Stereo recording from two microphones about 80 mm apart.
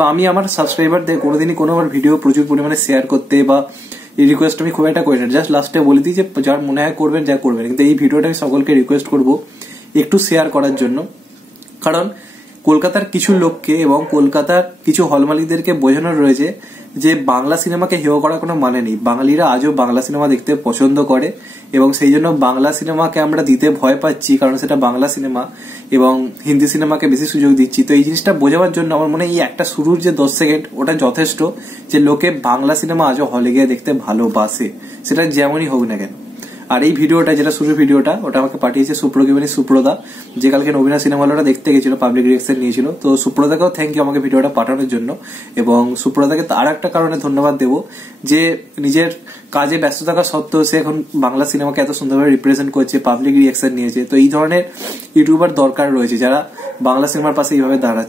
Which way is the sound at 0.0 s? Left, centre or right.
Right.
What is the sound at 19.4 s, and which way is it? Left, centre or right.
Speech, right.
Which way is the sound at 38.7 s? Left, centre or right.
Right.